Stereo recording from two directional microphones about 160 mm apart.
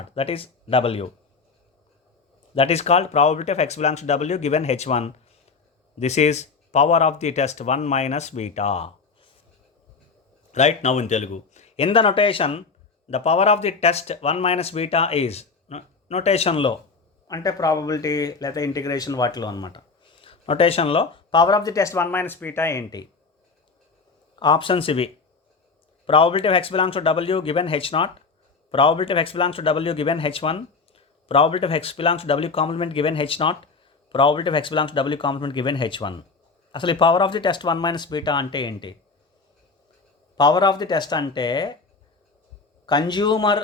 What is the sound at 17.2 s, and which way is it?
Speech, 20° left (ahead or behind).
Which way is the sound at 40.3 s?
25° left (ahead or behind).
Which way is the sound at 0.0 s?
35° left (ahead or behind).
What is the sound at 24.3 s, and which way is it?
A man's voice, 30° left (ahead or behind).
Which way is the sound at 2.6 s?
40° left (ahead or behind).